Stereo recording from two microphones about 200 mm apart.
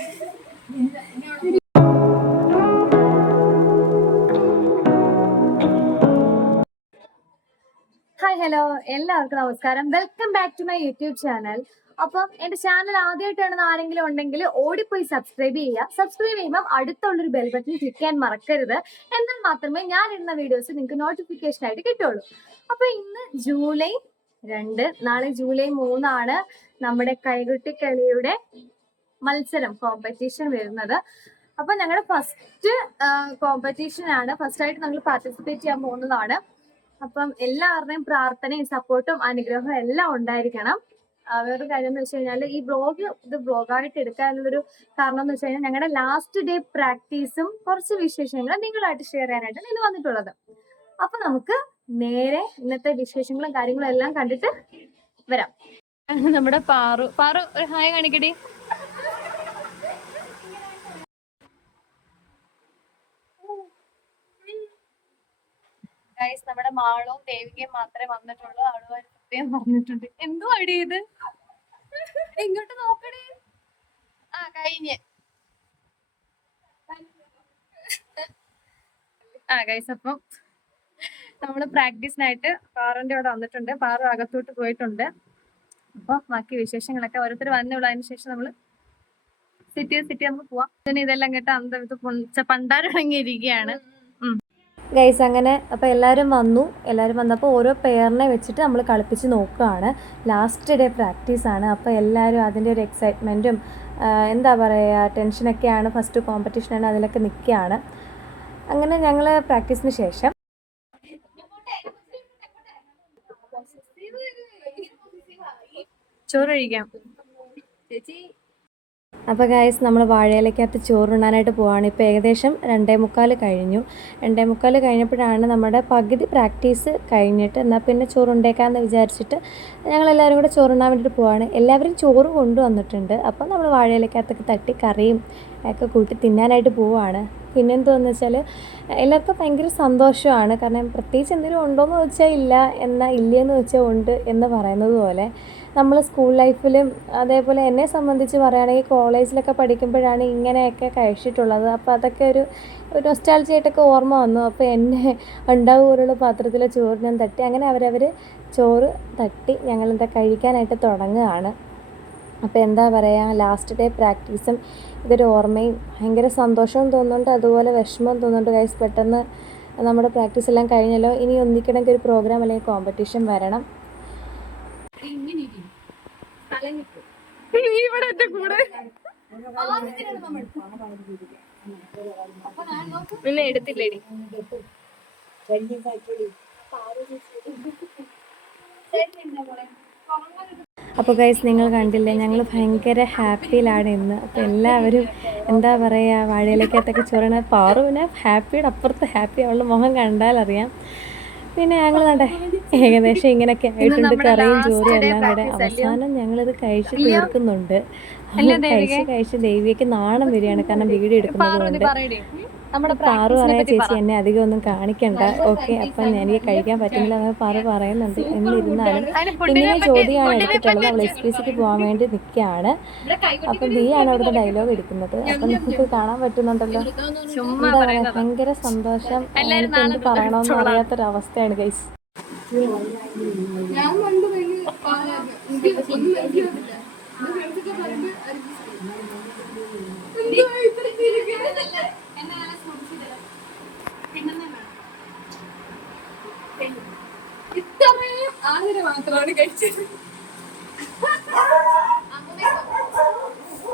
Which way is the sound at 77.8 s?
55° right (ahead or behind).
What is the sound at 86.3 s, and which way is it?
A woman's voice, 5° right (ahead or behind).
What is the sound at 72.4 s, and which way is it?
A woman's voice, centre (ahead or behind).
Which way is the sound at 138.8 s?
30° right (ahead or behind).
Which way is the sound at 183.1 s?
5° right (ahead or behind).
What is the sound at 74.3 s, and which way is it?
A woman's voice, centre (ahead or behind).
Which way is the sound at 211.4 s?
10° right (ahead or behind).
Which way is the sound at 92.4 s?
5° right (ahead or behind).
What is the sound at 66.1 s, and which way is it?
A woman's voice, centre (ahead or behind).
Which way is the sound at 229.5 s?
Centre (ahead or behind).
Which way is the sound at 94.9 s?
30° right (ahead or behind).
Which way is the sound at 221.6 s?
25° right (ahead or behind).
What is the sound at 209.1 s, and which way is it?
A woman's voice, 35° right (ahead or behind).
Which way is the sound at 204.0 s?
5° right (ahead or behind).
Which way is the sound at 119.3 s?
40° right (ahead or behind).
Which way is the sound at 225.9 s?
20° right (ahead or behind).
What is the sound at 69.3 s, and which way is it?
A woman's voice, centre (ahead or behind).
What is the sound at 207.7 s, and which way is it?
A woman's voice, 35° right (ahead or behind).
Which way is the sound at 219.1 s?
10° right (ahead or behind).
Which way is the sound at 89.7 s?
10° right (ahead or behind).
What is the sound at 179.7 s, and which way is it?
A woman's voice, 15° right (ahead or behind).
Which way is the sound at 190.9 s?
35° right (ahead or behind).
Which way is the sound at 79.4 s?
5° right (ahead or behind).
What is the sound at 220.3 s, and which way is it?
A woman's voice, 10° right (ahead or behind).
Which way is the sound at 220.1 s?
25° right (ahead or behind).